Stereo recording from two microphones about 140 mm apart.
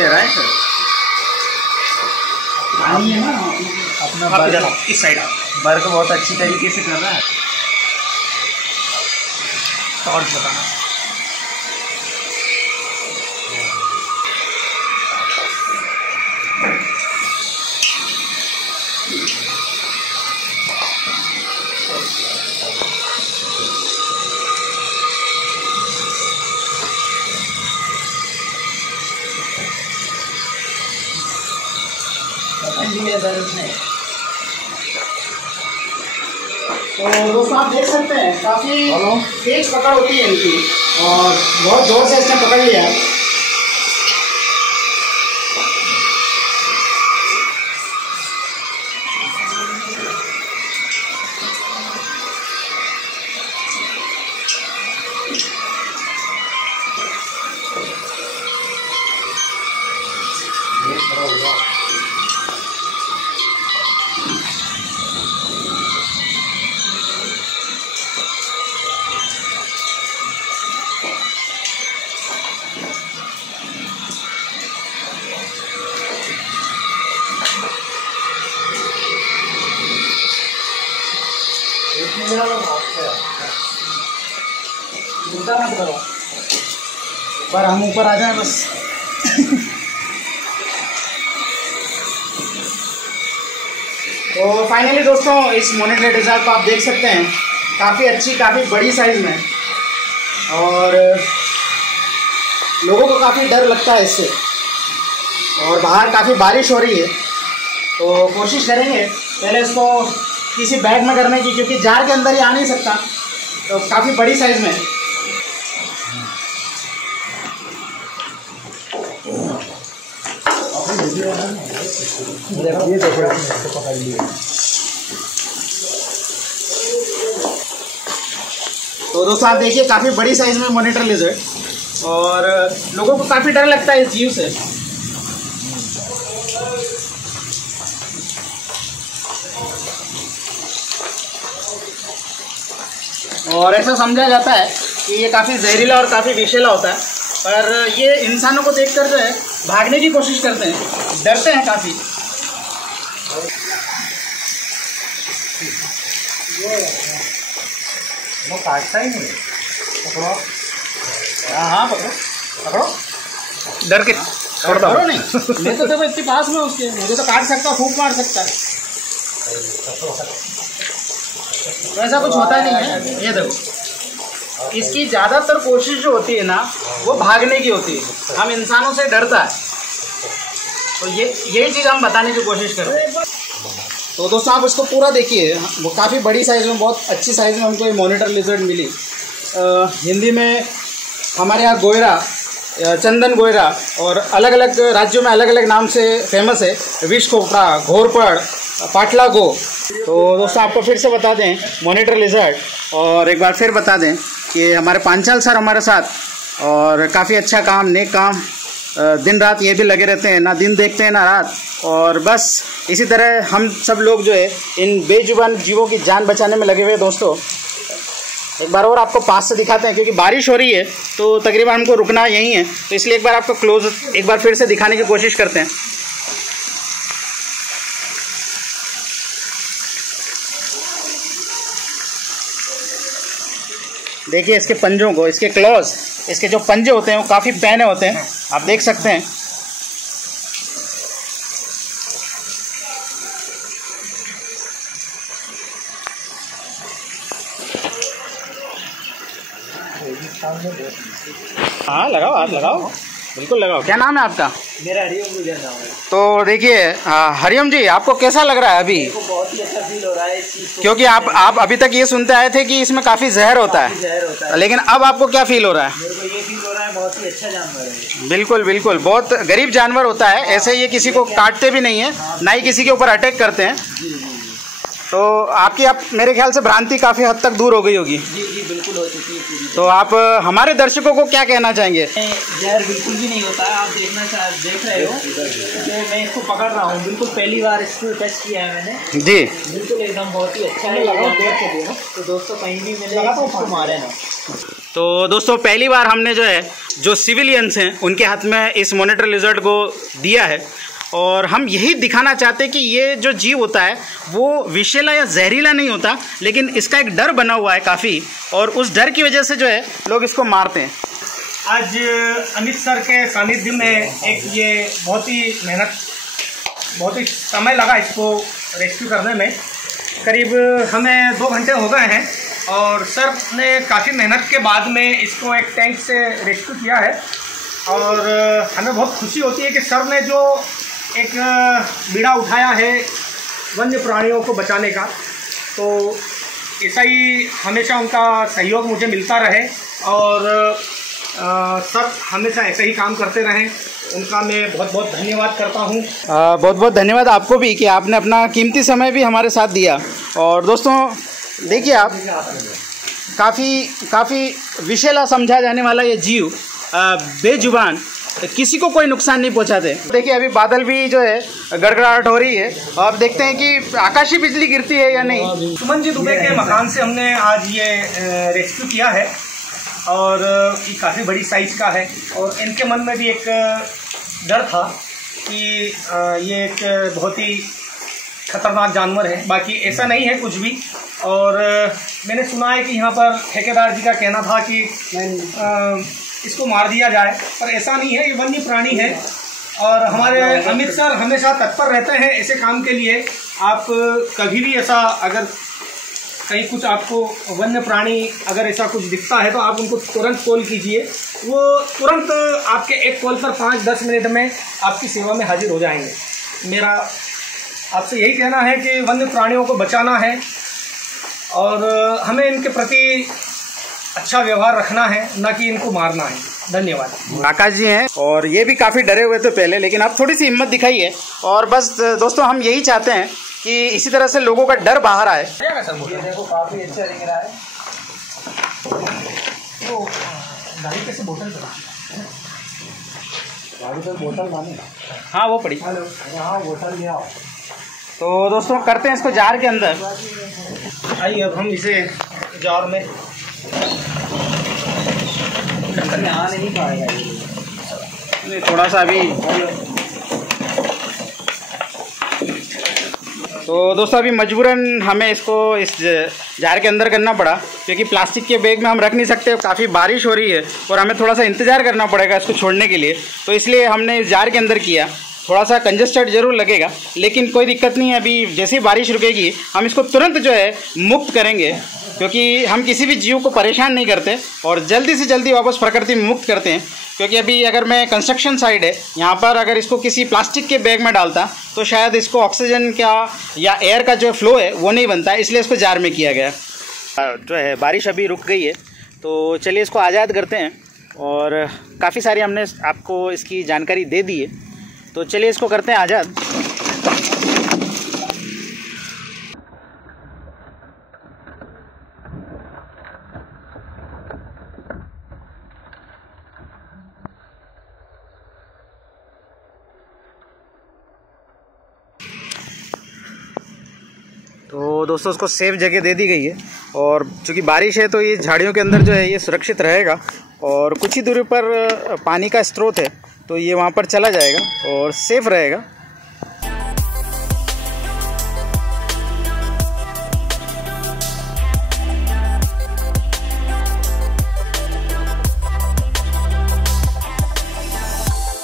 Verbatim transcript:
Right पानी है ना अपना बर्गर इस साइड बर्गर बहुत अच्छी तरीके से कर रहा है। टॉर्च बताना तो दोस्तों आप देख सकते हैं काफ़ी तेज पकड़ होती है इनकी और बहुत जोर से इसने पकड़ लिया। मत करो पर हम ऊपर आ जाए बस। तो फाइनली दोस्तों इस मोनेग्रेट रिजॉर्ट को आप देख सकते हैं काफ़ी अच्छी काफ़ी बड़ी साइज़ में और लोगों को काफ़ी डर लगता है इससे और बाहर काफ़ी बारिश हो रही है तो कोशिश करेंगे पहले इसको किसी बैग में करने की क्योंकि जार के अंदर ही आ नहीं सकता तो काफ़ी बड़ी साइज़ में। ये देखो पकड़ लिए। तो दोस्तों आप देखिए काफ़ी बड़ी साइज़ में मॉनिटर लिजर्ड और लोगों को काफ़ी डर लगता है इस जीव से। और ऐसा समझा जाता है कि ये काफ़ी जहरीला और काफ़ी विषैला होता है पर ये इंसानों को देखकर जो है भागने की कोशिश करते हैं, डरते हैं काफ़ी। वो काटता ही नहीं। पकड़ो हाँ पकड़ो पकड़ो डर के पकड़ो नहीं। मैं तो देखो इसके पास में उसके मुझे तो काट सकता फूंक मार सकता है तो ऐसा कुछ होता नहीं है। ये देखो इसकी ज़्यादातर कोशिश जो होती है ना वो भागने की होती है, हम इंसानों से डरता है तो ये यही चीज़ हम बताने की कोशिश कर रहे हैं। तो दोस्तों आप इसको पूरा देखिए वो काफ़ी बड़ी साइज़ में बहुत अच्छी साइज़ में हमको ये मॉनिटर लिजर्ड मिली। आ, हिंदी में हमारे यहाँ गोयरा चंदन गोयरा और अलग अलग राज्यों में अलग अलग नाम से फेमस है, विष खोपड़ा घोरपड़ पाटला गो। तो दोस्तों आपको फिर से बता दें मॉनिटर लिजर्ड और एक बार फिर बता दें कि हमारे पांचाल सर हमारे साथ और काफ़ी अच्छा काम नेक काम दिन रात ये भी लगे रहते हैं, ना दिन देखते हैं ना रात। और बस इसी तरह हम सब लोग जो है इन बेजुबान जीवों की जान बचाने में लगे हुए हैं। दोस्तों एक बार और आपको पास से दिखाते हैं क्योंकि बारिश हो रही है तो तकरीबन हमको रुकना यहीं है तो इसलिए एक बार आपको क्लोज एक बार फिर से दिखाने की कोशिश करते हैं। देखिए इसके पंजों को, इसके क्लॉज, इसके जो पंजे होते हैं वो काफ़ी पैने होते हैं, आप देख सकते हैं। हाँ लगाओ आप लगाओ बिल्कुल लगाओ। क्या नाम है आपका? मेरा हरिओम गुजर नाम है। तो देखिए हरिओम जी आपको कैसा लग रहा है अभी? मेरे को बहुत ही अच्छा फील हो रहा है इस चीज़ को, क्योंकि आप आप अभी तक ये सुनते आए थे कि इसमें काफ़ी जहर होता है, जहर होता है लेकिन अब आपको क्या फील हो रहा है? मेरे को ये फील हो रहा है बहुत ही अच्छा जानवर है। बिल्कुल बिल्कुल बहुत गरीब जानवर होता है, ऐसे ये किसी को काटते भी नहीं है ना ही किसी के ऊपर अटैक करते हैं। तो आपकी आप मेरे ख्याल से भ्रांति काफ़ी हद तक दूर हो गई होगी। जी जी बिल्कुल हो चुकी है पूरी। तो आप हमारे दर्शकों को क्या कहना चाहेंगे? जहर बिल्कुल भी नहीं होता है, आप देखना चाह देख रहे हो कि मैं इसको पकड़ रहा हूँ, बिल्कुल पहली बार इसको टच किया है मैंने। जी बिल्कुल एकदम बहुत ही अच्छा है। तो दोस्तों कहीं भी मैंने इसको मारे ना। तो दोस्तों पहली बार हमने जो है जो सिविलियंस हैं उनके हाथ में इस मॉनिटर लिजर्ड को दिया है, और हम यही दिखाना चाहते हैं कि ये जो जीव होता है वो विषैला या जहरीला नहीं होता, लेकिन इसका एक डर बना हुआ है काफ़ी, और उस डर की वजह से जो है लोग इसको मारते हैं। आज अमित सर के सानिध्य में एक ये बहुत ही मेहनत बहुत ही समय लगा इसको रेस्क्यू करने में, करीब हमें दो घंटे हो गए हैं, और सर ने काफ़ी मेहनत के बाद में इसको एक टैंक से रेस्क्यू किया है। और हमें बहुत खुशी होती है कि सर ने जो एक बीड़ा उठाया है वन्य प्राणियों को बचाने का, तो ऐसा ही हमेशा उनका सहयोग मुझे मिलता रहे, और आ, सर हमेशा ऐसे ही काम करते रहें, उनका मैं बहुत बहुत धन्यवाद करता हूँ। बहुत बहुत धन्यवाद आपको भी कि आपने अपना कीमती समय भी हमारे साथ दिया। और दोस्तों देखिए आप काफ़ी काफ़ी विषैला समझा जाने वाला ये जीव बेजुबान किसी को कोई नुकसान नहीं पहुंचाते। देखिए अभी बादल भी जो है गड़गड़ाहट हो रही है, आप देखते हैं कि आकाशीय बिजली गिरती है या नहीं। सुमन जी दुबे के मकान से हमने आज ये रेस्क्यू किया है, और ये काफ़ी बड़ी साइज़ का है, और इनके मन में भी एक डर था कि ये एक बहुत ही खतरनाक जानवर है, बाकी ऐसा नहीं है कुछ भी। और मैंने सुना है कि यहाँ पर ठेकेदार जी का कहना था कि आ, इसको मार दिया जाए, पर ऐसा नहीं है, ये वन्य प्राणी है, और हमारे अमित सर हमेशा तत्पर रहते हैं ऐसे काम के लिए। आप कभी भी ऐसा अगर कहीं कुछ आपको वन्य प्राणी अगर ऐसा कुछ दिखता है तो आप उनको तुरंत कॉल कीजिए, वो तुरंत आपके एक कॉल पर पाँच दस मिनट में आपकी सेवा में हाजिर हो जाएंगे। मेरा आपसे यही कहना है कि वन्य प्राणियों को बचाना है, और हमें इनके प्रति अच्छा व्यवहार रखना है, न कि इनको मारना है। धन्यवाद। आकाश जी हैं, और ये भी काफ़ी डरे हुए थे पहले, लेकिन आप थोड़ी सी हिम्मत दिखाई है। और बस दोस्तों हम यही चाहते हैं कि इसी तरह से लोगों का डर बाहर आए। देखो काफ़ी अच्छा दिख रहा है, तो गाड़ी कैसे बोतल गाड़ी पर बोतल माने, हाँ वो पड़ी, हाँ बोतल ले आओ। तो दोस्तों करते हैं इसको जार के अंदर। आइए अब हम इसे जार में यहाँ नहीं पाएगा, नहीं थोड़ा सा अभी। तो दोस्तों अभी मजबूरन हमें इसको इस जार के अंदर करना पड़ा, क्योंकि प्लास्टिक के बैग में हम रख नहीं सकते, काफ़ी बारिश हो रही है और हमें थोड़ा सा इंतज़ार करना पड़ेगा इसको छोड़ने के लिए, तो इसलिए हमने इस जार के अंदर किया। थोड़ा सा कंजस्टेड जरूर लगेगा, लेकिन कोई दिक्कत नहीं है। अभी जैसे ही बारिश रुकेगी हम इसको तुरंत जो है मुक्त करेंगे, क्योंकि हम किसी भी जीव को परेशान नहीं करते, और जल्दी से जल्दी वापस प्रकृति में मुक्त करते हैं। क्योंकि अभी अगर मैं कंस्ट्रक्शन साइड है यहाँ पर अगर इसको किसी प्लास्टिक के बैग में डालता तो शायद इसको ऑक्सीजन का या एयर का जो फ्लो है वो नहीं बनता, इसलिए इसको जार में किया गया। जो है बारिश अभी रुक गई है, तो चलिए इसको आज़ाद करते हैं, और काफ़ी सारी हमने आपको इसकी जानकारी दे दी है, तो चलिए इसको करते हैं आज़ाद। तो दोस्तों उसको सेफ जगह दे दी गई है, और चूँकि बारिश है तो ये झाड़ियों के अंदर जो है ये सुरक्षित रहेगा, और कुछ ही दूरी पर पानी का स्रोत है तो ये वहाँ पर चला जाएगा और सेफ रहेगा।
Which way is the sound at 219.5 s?
25° right (ahead or behind).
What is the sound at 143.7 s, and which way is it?
Speech, 5° right (ahead or behind).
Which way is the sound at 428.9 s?
65° right (ahead or behind).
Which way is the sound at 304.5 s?
5° right (ahead or behind).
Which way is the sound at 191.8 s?
10° right (ahead or behind).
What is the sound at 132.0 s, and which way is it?
Speech, 10° right (ahead or behind).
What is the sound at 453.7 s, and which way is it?
A man's voice, 5° right (ahead or behind).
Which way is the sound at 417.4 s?
15° right (ahead or behind).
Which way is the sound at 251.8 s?
45° right (ahead or behind).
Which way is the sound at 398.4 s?
10° right (ahead or behind).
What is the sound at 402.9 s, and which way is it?
Speech, 5° right (ahead or behind).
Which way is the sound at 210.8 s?
25° right (ahead or behind).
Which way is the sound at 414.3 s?
Centre (ahead or behind).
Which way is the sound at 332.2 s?
Centre (ahead or behind).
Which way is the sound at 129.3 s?
25° right (ahead or behind).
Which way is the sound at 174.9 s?
5° right (ahead or behind).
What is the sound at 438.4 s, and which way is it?
Speech, 25° left (ahead or behind).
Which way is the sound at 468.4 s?
15° right (ahead or behind).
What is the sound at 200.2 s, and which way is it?
Speech, 25° right (ahead or behind).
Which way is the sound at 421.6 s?
Centre (ahead or behind).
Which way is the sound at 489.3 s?
Centre (ahead or behind).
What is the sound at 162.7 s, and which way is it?
Speech, 15° left (ahead or behind).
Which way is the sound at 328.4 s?
5° right (ahead or behind).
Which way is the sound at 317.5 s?
5° left (ahead or behind).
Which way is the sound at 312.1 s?
Centre (ahead or behind).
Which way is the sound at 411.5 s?
5° right (ahead or behind).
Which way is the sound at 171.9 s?
5° left (ahead or behind).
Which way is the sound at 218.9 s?
10° right (ahead or behind).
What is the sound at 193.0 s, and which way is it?
Speech, centre (ahead or behind).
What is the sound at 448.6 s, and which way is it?
Speech, 25° right (ahead or behind).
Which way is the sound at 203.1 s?
20° right (ahead or behind).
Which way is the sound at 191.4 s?
30° right (ahead or behind).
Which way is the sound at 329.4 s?
5° left (ahead or behind).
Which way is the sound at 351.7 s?
5° right (ahead or behind).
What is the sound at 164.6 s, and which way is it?
Speech, centre (ahead or behind).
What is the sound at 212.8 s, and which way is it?
Speech, 20° right (ahead or behind).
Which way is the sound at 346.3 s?
Centre (ahead or behind).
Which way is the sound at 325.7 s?
20° right (ahead or behind).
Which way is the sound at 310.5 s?
25° right (ahead or behind).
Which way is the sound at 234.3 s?
20° right (ahead or behind).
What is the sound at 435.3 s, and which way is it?
Speech, 5° right (ahead or behind).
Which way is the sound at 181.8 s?
5° right (ahead or behind).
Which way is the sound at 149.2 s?
Centre (ahead or behind).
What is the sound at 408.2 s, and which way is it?
Speech, 10° right (ahead or behind).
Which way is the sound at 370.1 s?
20° left (ahead or behind).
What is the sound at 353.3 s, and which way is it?
Speech, 5° left (ahead or behind).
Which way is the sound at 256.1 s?
5° right (ahead or behind).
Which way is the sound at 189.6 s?
40° right (ahead or behind).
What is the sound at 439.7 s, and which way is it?
Speech, 5° right (ahead or behind).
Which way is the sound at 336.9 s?
5° right (ahead or behind).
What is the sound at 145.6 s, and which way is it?
Speech, 5° left (ahead or behind).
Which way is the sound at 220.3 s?
Centre (ahead or behind).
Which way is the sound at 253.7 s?
5° right (ahead or behind).